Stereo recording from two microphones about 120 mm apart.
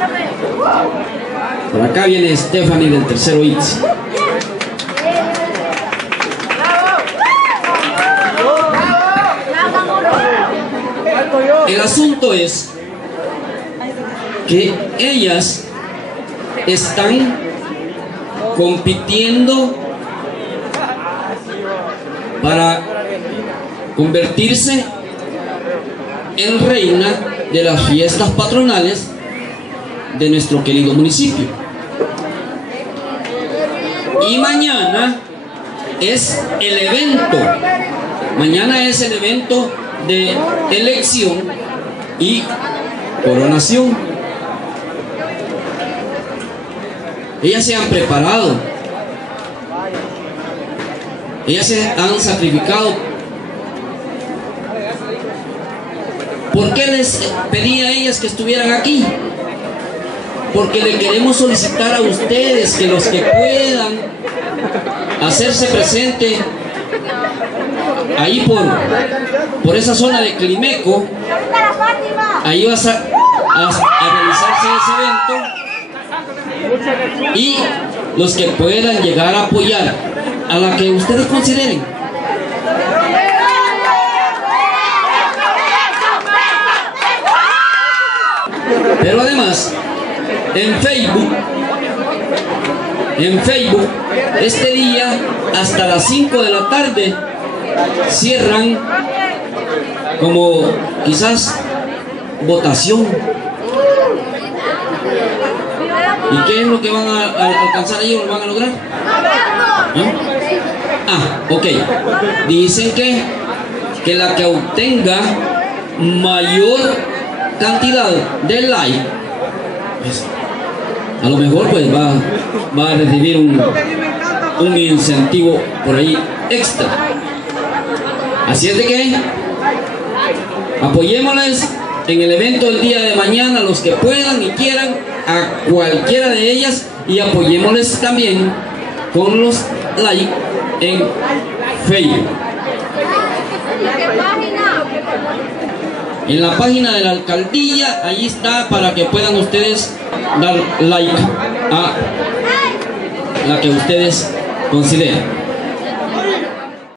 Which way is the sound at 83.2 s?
Centre (ahead or behind).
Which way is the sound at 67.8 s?
5° left (ahead or behind).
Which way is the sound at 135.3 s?
15° left (ahead or behind).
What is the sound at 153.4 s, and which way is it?
A man's voice, 5° left (ahead or behind).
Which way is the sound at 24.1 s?
10° left (ahead or behind).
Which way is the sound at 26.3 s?
5° left (ahead or behind).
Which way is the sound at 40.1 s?
10° left (ahead or behind).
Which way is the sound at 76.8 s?
Centre (ahead or behind).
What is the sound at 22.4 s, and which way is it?
A woman's voice, 10° left (ahead or behind).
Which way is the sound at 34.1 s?
15° left (ahead or behind).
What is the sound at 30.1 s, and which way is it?
A woman's voice, 10° left (ahead or behind).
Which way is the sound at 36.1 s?
10° left (ahead or behind).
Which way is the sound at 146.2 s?
5° left (ahead or behind).